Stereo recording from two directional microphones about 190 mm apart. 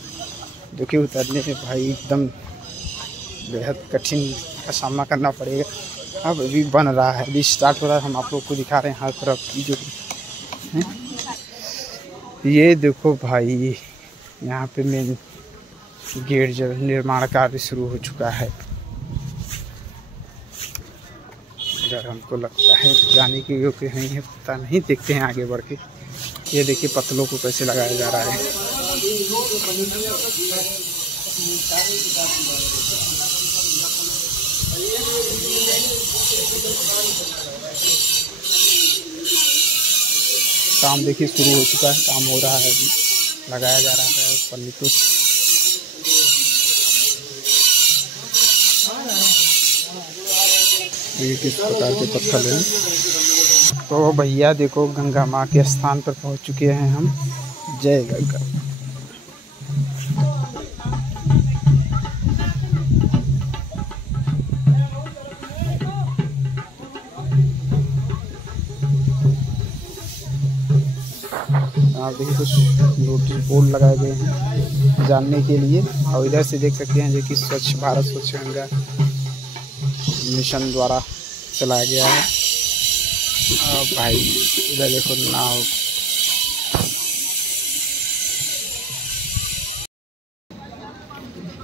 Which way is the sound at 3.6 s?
Centre (ahead or behind).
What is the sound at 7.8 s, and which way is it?
Speech, 15° right (ahead or behind).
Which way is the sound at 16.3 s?
Centre (ahead or behind).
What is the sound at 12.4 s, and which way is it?
Speech, centre (ahead or behind).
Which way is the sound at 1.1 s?
5° right (ahead or behind).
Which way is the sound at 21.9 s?
5° right (ahead or behind).